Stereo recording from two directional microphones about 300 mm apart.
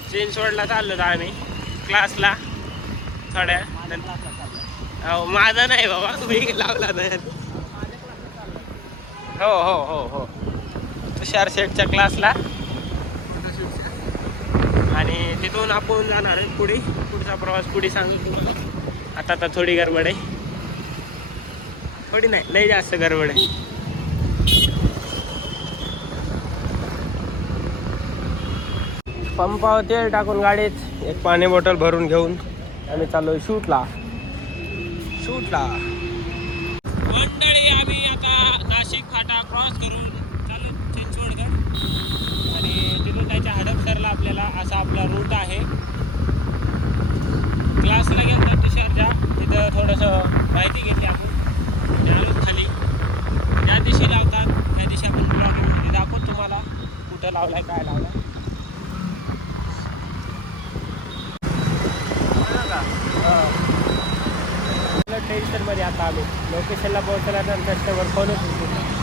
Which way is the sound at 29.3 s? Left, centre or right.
Centre.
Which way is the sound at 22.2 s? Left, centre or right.
Centre.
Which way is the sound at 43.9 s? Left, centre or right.
Right.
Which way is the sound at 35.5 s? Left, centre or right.
Centre.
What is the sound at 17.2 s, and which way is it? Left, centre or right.
A man's voice, centre.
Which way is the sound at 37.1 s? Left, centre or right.
Left.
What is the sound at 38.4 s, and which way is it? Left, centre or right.
Sheep, centre.